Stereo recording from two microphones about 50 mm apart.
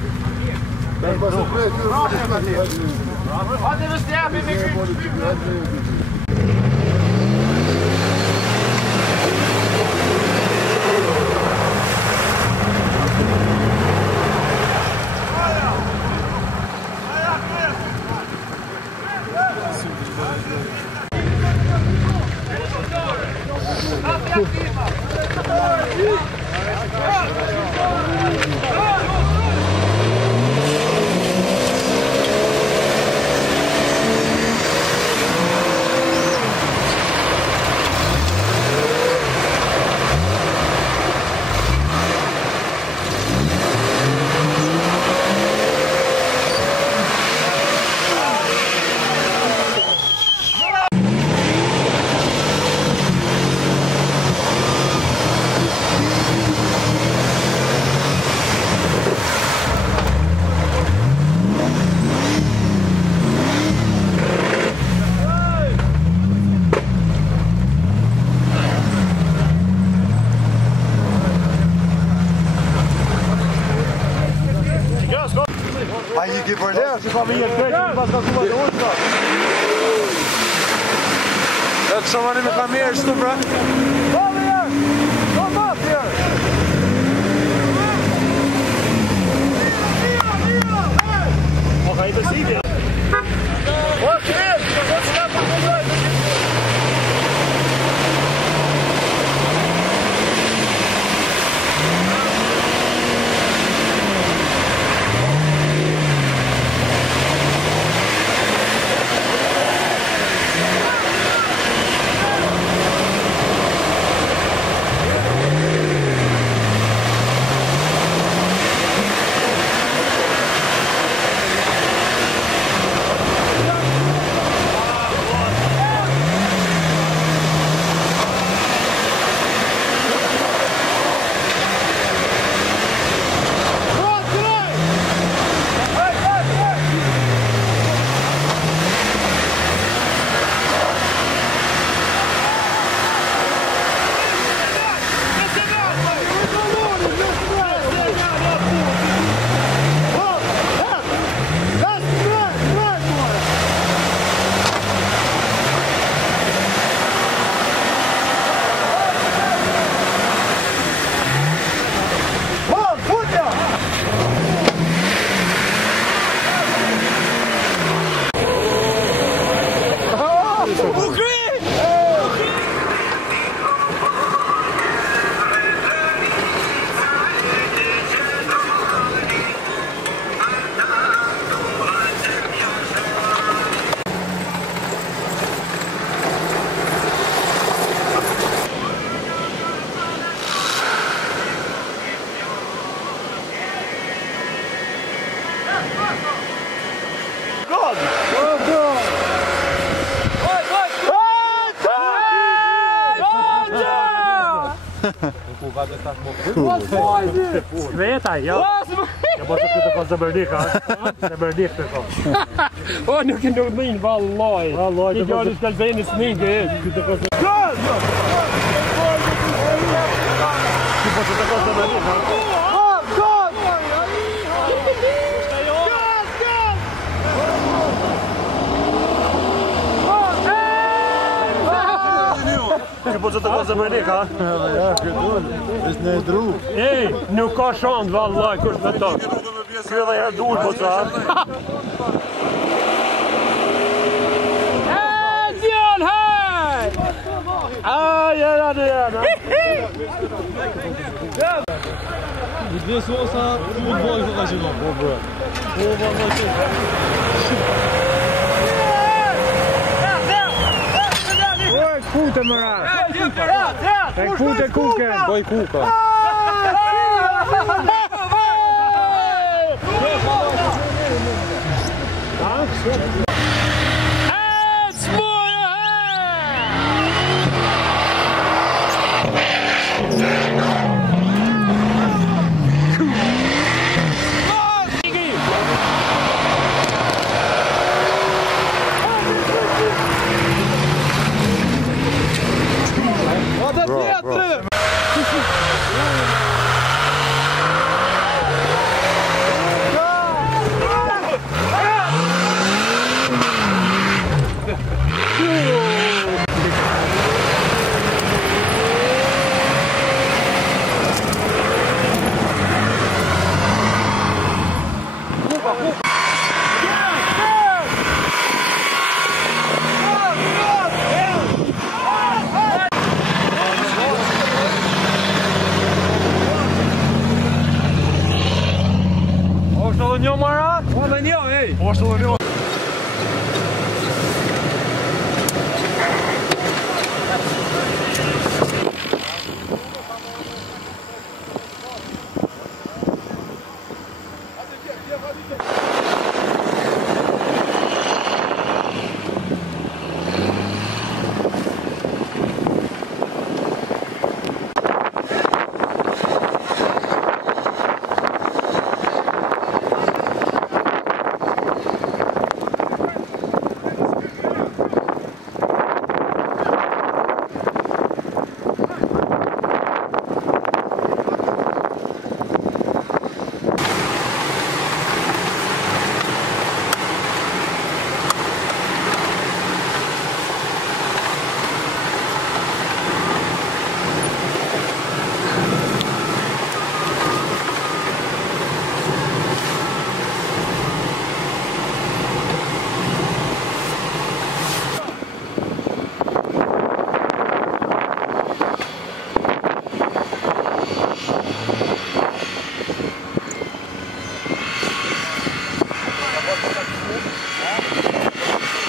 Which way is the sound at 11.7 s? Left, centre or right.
Right.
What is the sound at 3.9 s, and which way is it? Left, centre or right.
Speech, centre.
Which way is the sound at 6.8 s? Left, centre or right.
Right.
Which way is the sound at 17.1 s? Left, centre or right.
Right.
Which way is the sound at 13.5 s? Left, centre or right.
Right.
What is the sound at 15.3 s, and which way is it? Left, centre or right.
Vehicle, right.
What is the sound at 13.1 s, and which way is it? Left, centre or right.
Boat, right.